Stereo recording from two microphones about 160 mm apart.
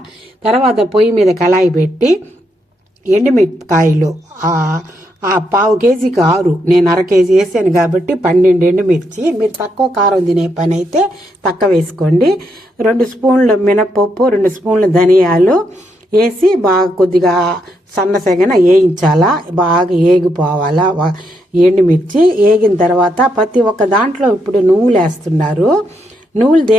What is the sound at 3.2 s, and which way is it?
A woman's voice, 20° right (ahead or behind).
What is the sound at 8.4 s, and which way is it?
Speech, 60° right (ahead or behind).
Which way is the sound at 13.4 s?
5° left (ahead or behind).